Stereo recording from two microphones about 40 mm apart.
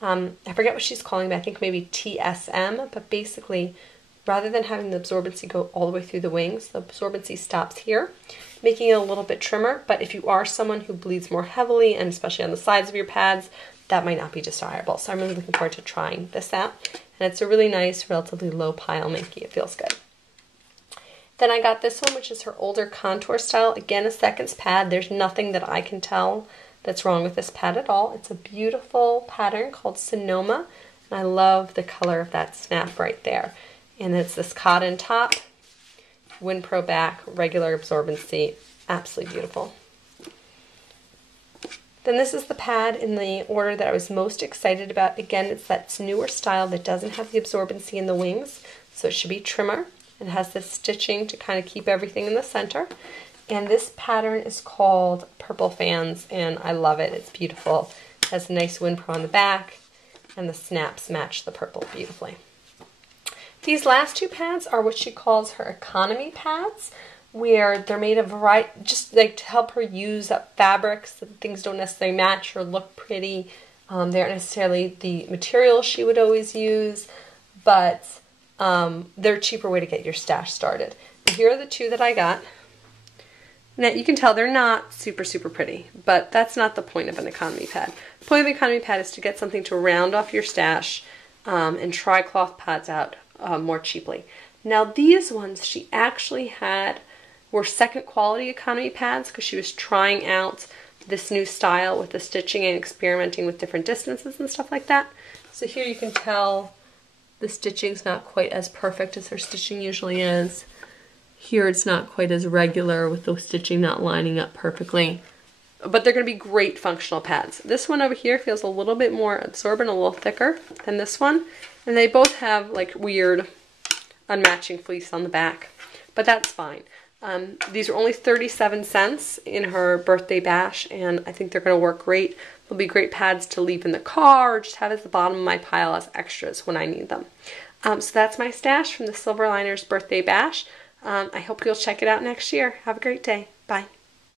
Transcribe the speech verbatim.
Um, I forget what she's calling it, I think maybe T S M, but basically rather than having the absorbency go all the way through the wings, the absorbency stops here, making it a little bit trimmer. But if you are someone who bleeds more heavily, and especially on the sides of your pads, that might not be desirable. So I'm really looking forward to trying this out. And it's a really nice, relatively low pile minky. It feels good. Then I got this one, which is her older contour style. Again, a seconds pad. There's nothing that I can tell that's wrong with this pad at all. It's a beautiful pattern called Sonoma, and I love the color of that snap right there. And it's this cotton top, WinPro back, regular absorbency, absolutely beautiful. Then this is the pad in the order that I was most excited about. Again, it's that newer style that doesn't have the absorbency in the wings, so it should be trimmer. It has this stitching to kind of keep everything in the center. And this pattern is called Purple Fans, and I love it. It's beautiful. It has a nice WinPro on the back, and the snaps match the purple beautifully. These last two pads are what she calls her economy pads, where they're made of variety, just like to help her use up fabrics that things don't necessarily match or look pretty. Um, they aren't necessarily the material she would always use, but um, they're a cheaper way to get your stash started. And here are the two that I got. Now you can tell they're not super, super pretty, but that's not the point of an economy pad. The point of an economy pad is to get something to round off your stash um, and try cloth pads out uh, more cheaply. Now these ones she actually had were second quality economy pads because she was trying out this new style with the stitching and experimenting with different distances and stuff like that. So here you can tell the stitching's not quite as perfect as her stitching usually is. Here it's not quite as regular with the stitching not lining up perfectly. But they're going to be great functional pads. This one over here feels a little bit more absorbent, a little thicker than this one. And they both have like weird unmatching fleece on the back. But that's fine. Um, these are only thirty-seven cents in her birthday bash, and I think they're going to work great. They'll be great pads to leave in the car or just have at the bottom of my pile as extras when I need them. Um, so that's my stash from the Silverliners birthday bash. Um, I hope you'll check it out next year. Have a great day. Bye.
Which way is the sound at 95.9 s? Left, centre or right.
Left.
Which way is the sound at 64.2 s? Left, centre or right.
Centre.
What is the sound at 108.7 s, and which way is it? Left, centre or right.
Speech, centre.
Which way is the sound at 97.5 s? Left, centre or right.
Left.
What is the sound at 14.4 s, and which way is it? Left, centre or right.
A woman's voice, centre.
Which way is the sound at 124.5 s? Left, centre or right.
Centre.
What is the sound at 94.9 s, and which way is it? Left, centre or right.
Speech, left.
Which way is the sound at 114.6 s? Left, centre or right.
Centre.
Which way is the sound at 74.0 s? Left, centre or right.
Left.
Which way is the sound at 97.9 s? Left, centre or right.
Centre.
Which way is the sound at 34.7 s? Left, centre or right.
Centre.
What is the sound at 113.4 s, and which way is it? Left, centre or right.
Speech, left.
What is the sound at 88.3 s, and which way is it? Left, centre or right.
Speech, centre.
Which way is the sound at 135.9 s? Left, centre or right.
Centre.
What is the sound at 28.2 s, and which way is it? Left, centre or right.
Speech, left.